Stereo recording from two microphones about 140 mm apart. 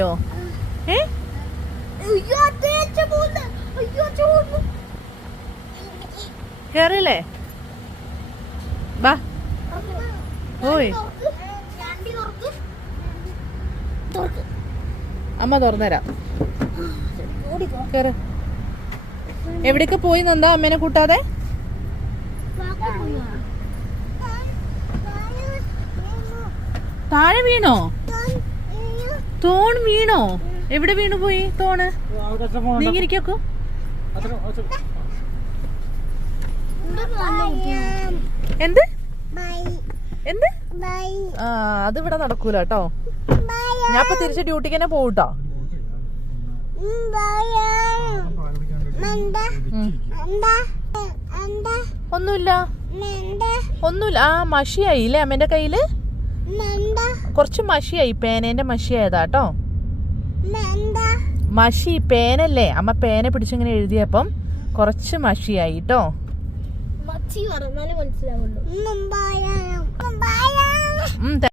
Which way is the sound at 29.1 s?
30° right (ahead or behind).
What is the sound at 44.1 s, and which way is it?
Speech, 15° right (ahead or behind).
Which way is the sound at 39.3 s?
20° right (ahead or behind).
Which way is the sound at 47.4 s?
35° right (ahead or behind).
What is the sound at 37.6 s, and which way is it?
Speech, 5° right (ahead or behind).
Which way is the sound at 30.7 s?
30° right (ahead or behind).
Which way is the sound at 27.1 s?
30° right (ahead or behind).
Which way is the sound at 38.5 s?
15° right (ahead or behind).